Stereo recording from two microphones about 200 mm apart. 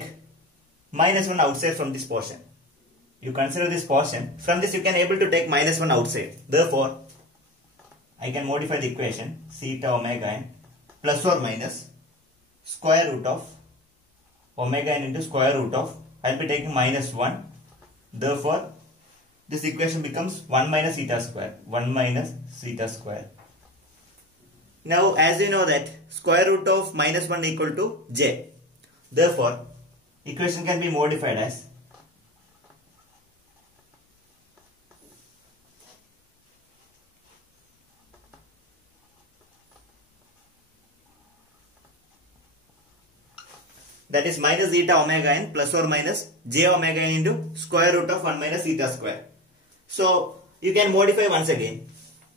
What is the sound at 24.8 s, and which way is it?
A man's voice, 60° right (ahead or behind).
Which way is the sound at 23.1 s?
30° right (ahead or behind).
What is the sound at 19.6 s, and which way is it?
A man's voice, 35° right (ahead or behind).